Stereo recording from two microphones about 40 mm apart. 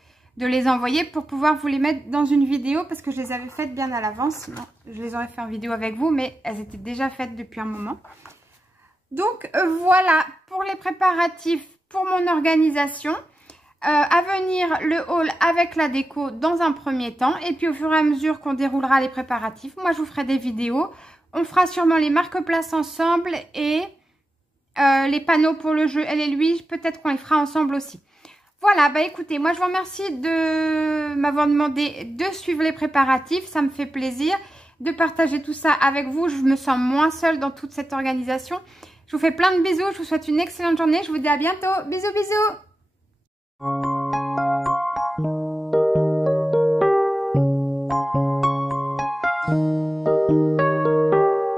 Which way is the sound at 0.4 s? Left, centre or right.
Centre.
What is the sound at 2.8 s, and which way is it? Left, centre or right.
A woman's voice, right.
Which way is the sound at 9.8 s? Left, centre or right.
Right.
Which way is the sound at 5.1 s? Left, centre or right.
Right.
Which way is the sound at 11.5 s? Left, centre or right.
Left.